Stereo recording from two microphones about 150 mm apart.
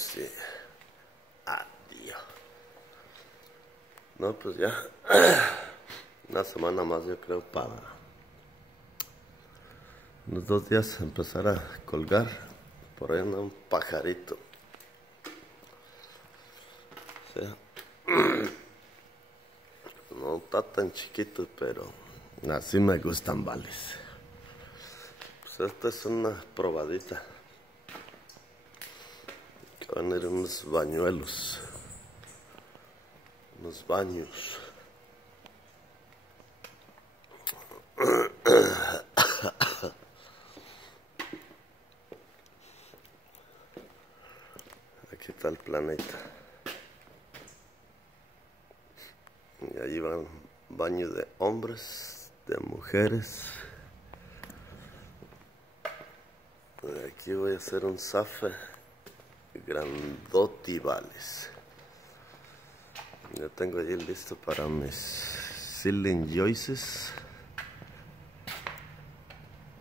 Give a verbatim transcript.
Sì. Addio. No pues ya. Una semana más yo creo para unos dos días empezar a colgar. Por ahí anda un pajarito. O sea, no está tan chiquito, pero así me gustan, vales. Pues esta es una probadita. Que van a ir unos bañuelos. Unos baños. Aquí está el planeta. Y allí van baños de hombres, de mujeres. Aquí voy a hacer un zafe grandoti, vales. Ya tengo allí listo para mis ceiling joists.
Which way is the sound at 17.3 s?
45° left (ahead or behind).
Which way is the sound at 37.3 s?
30° left (ahead or behind).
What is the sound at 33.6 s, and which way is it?
Speech, 25° left (ahead or behind).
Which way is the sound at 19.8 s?
30° left (ahead or behind).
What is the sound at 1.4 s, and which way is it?
Burping, 20° left (ahead or behind).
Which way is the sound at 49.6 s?
20° left (ahead or behind).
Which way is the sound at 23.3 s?
35° left (ahead or behind).